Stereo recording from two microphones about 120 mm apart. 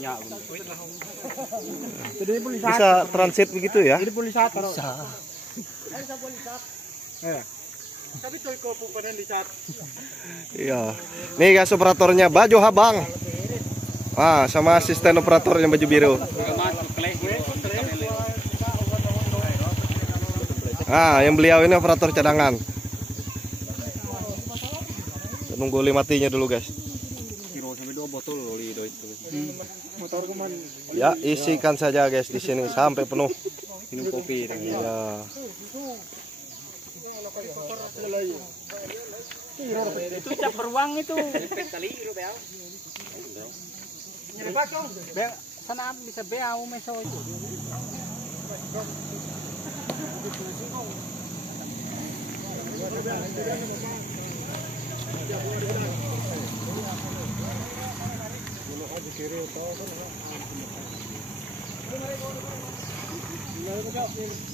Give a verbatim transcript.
Bisa transit begitu ya? Ini polisat. Bisa. Bisa polisat. Ya. Tapi toy ko po pa di chat. Iya. Nih guys operatornya baju habang. Ah, sama asisten operatornya baju biru. Ah, yang beliau ini operator cadangan. Nunggu oli matinya dulu guys. Ya, isikan saja guys di sini sampai penuh. Minum kopi. Ya. Itu cap beruang itu. Sana bisa beau meso itu.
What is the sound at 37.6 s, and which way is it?
Speech, 90° right.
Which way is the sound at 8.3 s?
55° right (ahead or behind).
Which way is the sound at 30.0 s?
90° right.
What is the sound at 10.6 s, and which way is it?
Speech, 5° right (ahead or behind).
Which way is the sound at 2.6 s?
5° left (ahead or behind).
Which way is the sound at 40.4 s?
10° left (ahead or behind).